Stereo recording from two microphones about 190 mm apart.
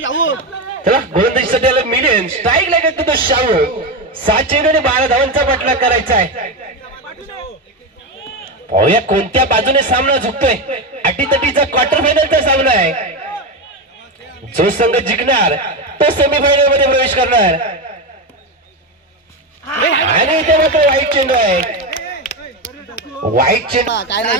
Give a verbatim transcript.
गोलंदाजीसाठी आलं million, strike लागत तो शाहू. सात चेंडू आणि बारा धावांचा पटला करायचा आहे. पाहूया कोणत्या बाजूने सामना झुकतोय. अटीतटीचा क्वार्टर फायनलचा सामना आहे. जो संघ जिंकणार तो सेमीफायनल मध्ये प्रवेश करणार. आणि इथे मात्र वाईट चेंडू आहे. वाईट चेंडू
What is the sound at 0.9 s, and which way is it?
Speech, 45° right (ahead or behind).